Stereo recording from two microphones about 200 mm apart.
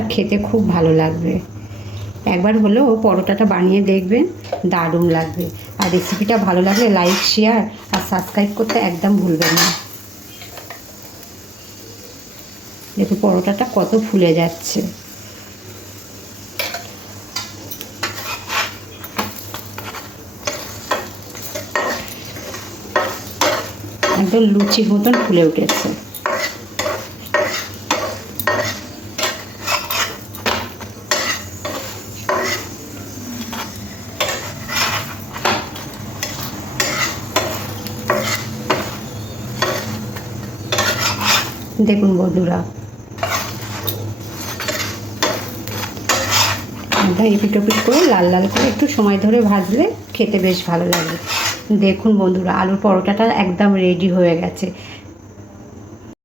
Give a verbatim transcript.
খেতে খুব ভালো লাগবে। একবার হলেও পরোটাটা বানিয়ে দেখবেন, দারুণ লাগবে। আর রেসিপিটা ভালো লাগলে লাইক, শেয়ার আর সাবস্ক্রাইব করতে একদম ভুলবেন না। দেখুন পরোটাটা কত ফুলে যাচ্ছে। একদম লুচির মতন ফুলে উঠেছে। দেখুন বন্ধুরা, এপিট ওপিট করে লাল লাল করে একটু সময় ধরে ভাজলে খেতে বেশ ভালো লাগে। দেখুন বন্ধুরা, আলুর পরোটাটা একদম রেডি হয়ে গেছে।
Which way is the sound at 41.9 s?
15° right (ahead or behind).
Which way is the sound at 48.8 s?
30° right (ahead or behind).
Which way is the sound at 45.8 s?
Centre (ahead or behind).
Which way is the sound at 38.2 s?
Centre (ahead or behind).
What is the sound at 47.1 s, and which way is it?
Dishes, 30° right (ahead or behind).